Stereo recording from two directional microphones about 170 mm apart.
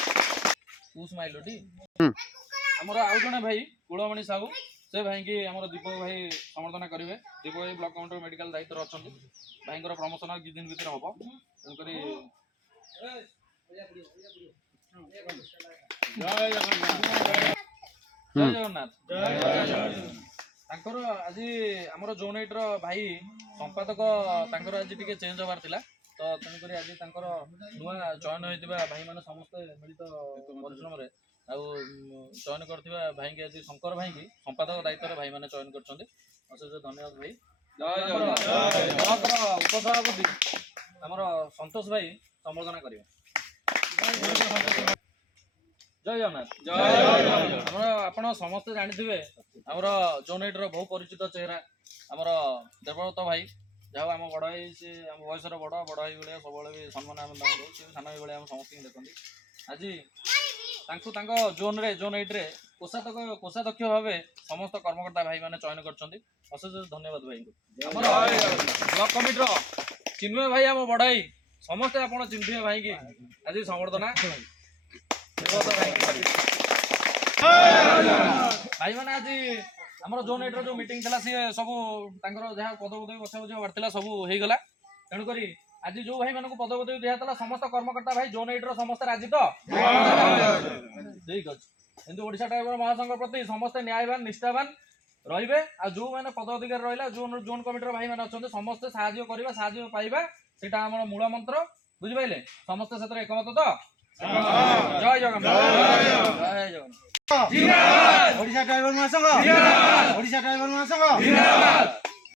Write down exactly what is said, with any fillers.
ସ୍ମାଇଲଟି ଆମର ଆଉ ଜଣେ ଭାଇ କୁଳମଣି ସାହୁ ସେ ଭାଇକି ଆମର ଦୀପକ ଭାଇ ସମର୍ଥନା କରିବେ। ଦୀପକ ଭାଇ ବ୍ଲକ କାଉଣ୍ଟର ମେଡିକାଲ ଦାୟିତ୍ୱରେ ଅଛନ୍ତି। ଭାଇଙ୍କର ପ୍ରମୋଶନ କିଛି ଦିନ ଭିତରେ ହବ। ତେଣୁକରି ଜୟ ଜଗନ୍ନାଥ ତାଙ୍କର ଆଜି ଆମର ଜୋନାଇଟ୍ର ଭାଇ ସମ୍ପାଦକ ତାଙ୍କର ଆଜି ଟିକେ ଚେଞ୍ଜ ହବାର ଥିଲା ତ ତେଣୁକରି ଆଜି ତାଙ୍କର ନୂଆ ଚୟନ ହୋଇଥିବା ଭାଇମାନେ ସମସ୍ତେ ମିଳିତ ପରିଶ୍ରମରେ ଆଉ ଚୟନ କରିଥିବା ଭାଇକି ଆଜି ଶଙ୍କର ଭାଇକି ସମ୍ପାଦକ ଦାୟିତ୍ୱରେ ଭାଇମାନେ ଚୟନ କରିଛନ୍ତି। ଅଶେଷ ଧନ୍ୟବାଦ ଭାଇ। ବ୍ଲକର ଉପସଭାପତି ଆମର ସନ୍ତୋଷ ଭାଇ ସମ୍ବର୍ଦ୍ଧନା କରିବେ। ଜୟ ଜଗନ୍ନାଥ। ଆମର ଆପଣ ସମସ୍ତେ ଜାଣିଥିବେ ଆମର ଜୋନାଇଟ୍ର ବହୁ ପରିଚିତ ଚେହେରା ଆମର ଦେବବ୍ରତ ଭାଇ ଯାହା ଆମ ବଡ଼ ଭାଇ ସେ ଆମ ବୟସର ବଡ଼ ବଡ଼ ଭାଇ ଭଳିଆ ସବୁବେଳେ ବି ସମ୍ମାନ ଆମେ ଦେଉ ସେ ବି ସାନ ଭାଇ ଭଳିଆ ଆମେ ସମସ୍ତଙ୍କୁ ଦେଖନ୍ତି। ଆଜି ତାଙ୍କୁ ତାଙ୍କ ଜୋନ୍ରେ ଜୋନାଇଟ୍ରେ କୋଷାଧ୍ୟକ୍ଷ କୋଷାଧ୍ୟକ୍ଷ ଭାବେ ସମସ୍ତ କର୍ମକର୍ତ୍ତା ଭାଇମାନେ ଚୟନ କରିଛନ୍ତି। ଅଶେଷ ଧନ୍ୟବାଦ ଭାଇଙ୍କୁ। ଆମର ବ୍ଲକ କମିଟିର ଚିନ୍ମୟ ଭାଇ ଆମ ବଡ଼ ଭାଇ ସମସ୍ତେ ଆପଣ ଚିହ୍ନିଥିବେ ଭାଇକି ଆଜି ସମ୍ବର୍ଦ୍ଧନା ଭାଇମାନେ ଆଜି ଆମର ଜୋନାଇଟ୍ର ଯୋଉ ମିଟିଂ ଥିଲା ସିଏ ସବୁ ତାଙ୍କର ଯାହା ପଦପଦବୀ ବଛାବଛି ହବାର ଥିଲା ସବୁ ହେଇଗଲା। ତେଣୁକରି ଆଜି ଯୋଉ ଭାଇମାନଙ୍କୁ ପଦପଦବୀ ଦିଆହେଇଥିଲା ସମସ୍ତ କର୍ମକର୍ତ୍ତା ଭାଇ ଜୋନାଇଟ୍ର ସମସ୍ତେ ରାଜି ତ? ଠିକ ଅଛି। କିନ୍ତୁ ଓଡ଼ିଶା ଟାଇଗର ମହାସଂଘ ପ୍ରତି ସମସ୍ତେ ନ୍ୟାୟବାନ ନିଷ୍ଠାବାନ ରହିବେ। ଆଉ ଯୋଉମାନେ ପଦ ଅଧିକାର ରହିଲା ଜୋନ୍ ଜୋନ୍ କମିଟିର ଭାଇମାନେ ଅଛନ୍ତି ସମସ୍ତେ ସାହାଯ୍ୟ କରିବା ସାହାଯ୍ୟ ପାଇବା ସେଇଟା ଆମର ମୂଳ ମନ୍ତ୍ର। ବୁଝିପାରିଲେ? ସମସ୍ତେ ସେଥିରେ ଏକମତ ତ? ଜୟ ଜଗନ୍ନାଥ। ଜୟ ଜଗନ୍ନାଥ। ଓଡ଼ିଶା ଟାଇଗର ମହାସଂଘ। ଓଡ଼ିଶା ଟାଇଗର ମହାସଂଘ।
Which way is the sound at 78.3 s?
15° right (ahead or behind).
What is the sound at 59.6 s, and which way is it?
A child's voice, centre (ahead or behind).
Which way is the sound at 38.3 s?
20° right (ahead or behind).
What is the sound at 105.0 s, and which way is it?
Speech, 10° right (ahead or behind).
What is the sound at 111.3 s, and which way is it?
Speech, 10° right (ahead or behind).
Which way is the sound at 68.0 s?
10° right (ahead or behind).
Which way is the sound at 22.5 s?
10° right (ahead or behind).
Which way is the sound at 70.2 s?
25° right (ahead or behind).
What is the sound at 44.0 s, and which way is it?
Clapping, 20° right (ahead or behind).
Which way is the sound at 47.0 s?
15° right (ahead or behind).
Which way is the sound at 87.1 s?
10° right (ahead or behind).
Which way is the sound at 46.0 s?
10° right (ahead or behind).